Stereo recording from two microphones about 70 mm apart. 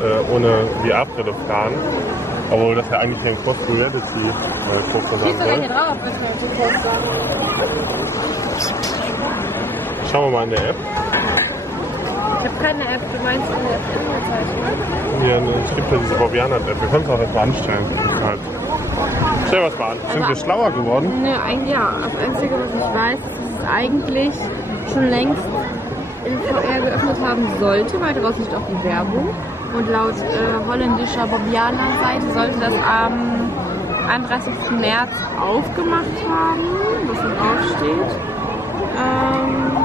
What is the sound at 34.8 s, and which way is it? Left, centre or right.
Speech, right.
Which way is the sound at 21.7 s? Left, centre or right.
Right.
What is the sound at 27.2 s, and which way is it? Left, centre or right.
Speech, right.